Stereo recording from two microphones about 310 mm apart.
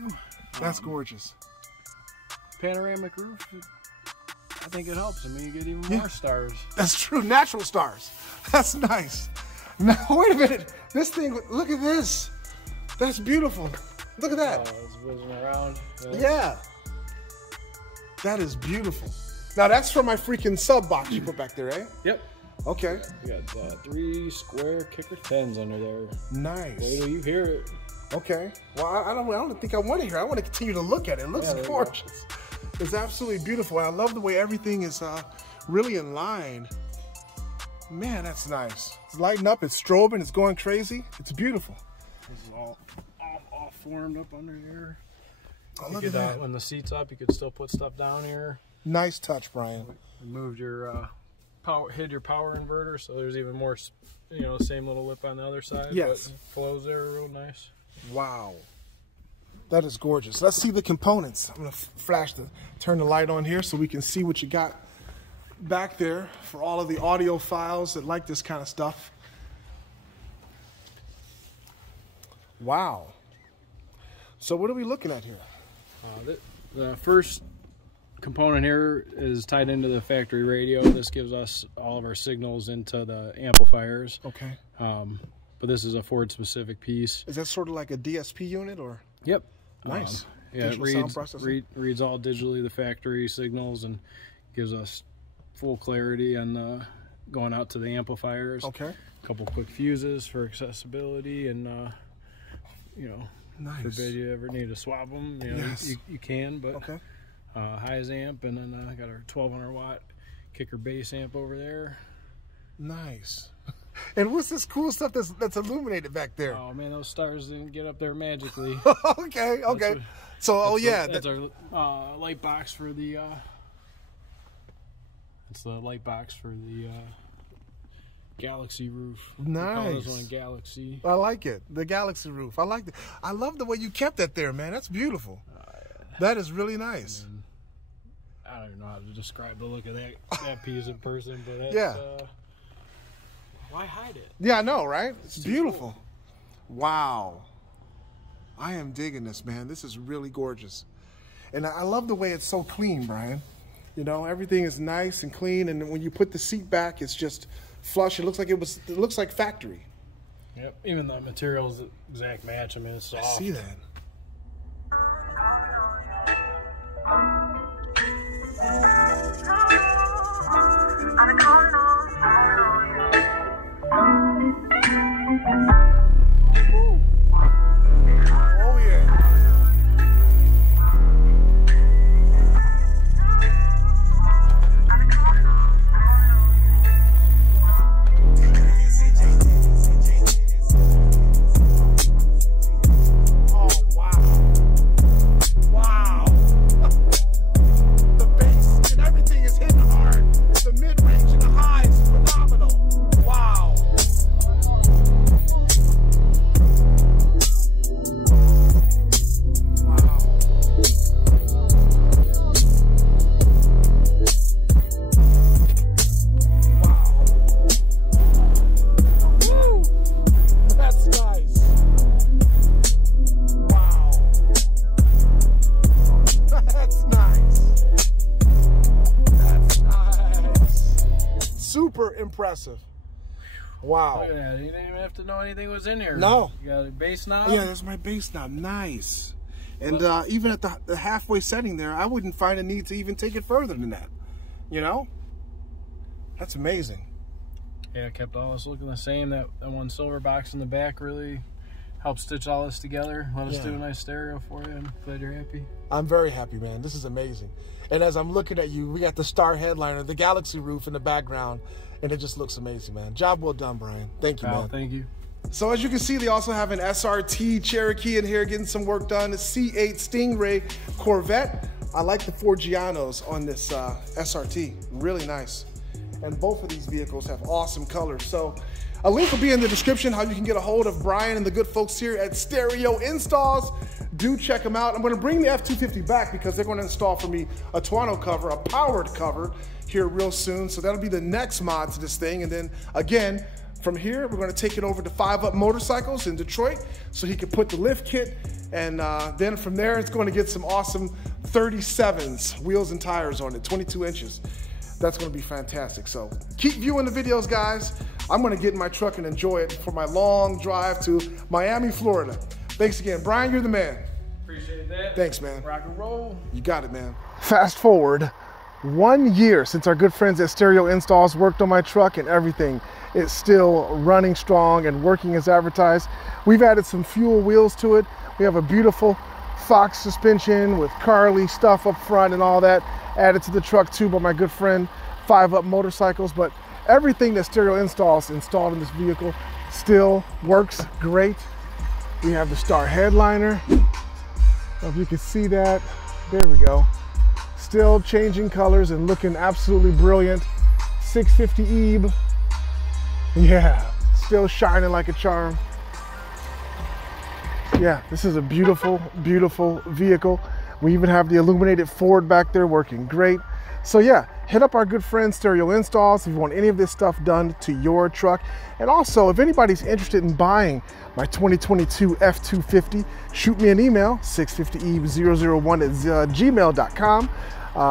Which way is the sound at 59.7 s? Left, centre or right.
Centre.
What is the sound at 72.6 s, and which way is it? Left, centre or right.
Speech, centre.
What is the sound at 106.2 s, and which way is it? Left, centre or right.
Speech, left.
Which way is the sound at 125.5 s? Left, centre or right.
Left.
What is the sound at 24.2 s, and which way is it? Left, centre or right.
Speech, centre.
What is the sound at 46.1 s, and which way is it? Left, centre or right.
Speech, left.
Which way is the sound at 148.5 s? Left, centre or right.
Centre.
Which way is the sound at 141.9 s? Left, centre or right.
Left.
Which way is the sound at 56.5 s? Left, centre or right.
Left.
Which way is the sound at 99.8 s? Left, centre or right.
Left.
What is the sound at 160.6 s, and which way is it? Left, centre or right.
Speech, left.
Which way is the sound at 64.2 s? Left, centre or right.
Centre.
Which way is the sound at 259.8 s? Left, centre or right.
Centre.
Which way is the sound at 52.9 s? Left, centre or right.
Left.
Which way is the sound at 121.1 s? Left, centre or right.
Left.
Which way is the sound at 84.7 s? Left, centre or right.
Left.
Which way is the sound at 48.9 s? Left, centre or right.
Centre.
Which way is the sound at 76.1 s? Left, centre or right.
Left.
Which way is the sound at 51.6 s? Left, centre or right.
Left.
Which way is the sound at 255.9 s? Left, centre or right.
Centre.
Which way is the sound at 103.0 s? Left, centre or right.
Left.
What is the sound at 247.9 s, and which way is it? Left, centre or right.
A man's voice, left.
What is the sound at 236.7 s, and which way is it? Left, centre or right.
Speech, left.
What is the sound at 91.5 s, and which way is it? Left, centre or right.
Speech, left.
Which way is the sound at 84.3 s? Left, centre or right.
Centre.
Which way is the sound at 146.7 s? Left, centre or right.
Centre.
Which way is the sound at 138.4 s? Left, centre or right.
Centre.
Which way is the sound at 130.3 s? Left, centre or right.
Centre.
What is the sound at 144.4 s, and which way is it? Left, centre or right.
Speech, centre.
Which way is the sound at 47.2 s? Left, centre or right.
Left.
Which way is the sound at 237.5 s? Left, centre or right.
Centre.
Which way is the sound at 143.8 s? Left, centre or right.
Centre.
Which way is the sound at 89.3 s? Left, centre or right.
Left.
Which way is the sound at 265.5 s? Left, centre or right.
Centre.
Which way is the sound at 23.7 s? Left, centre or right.
Right.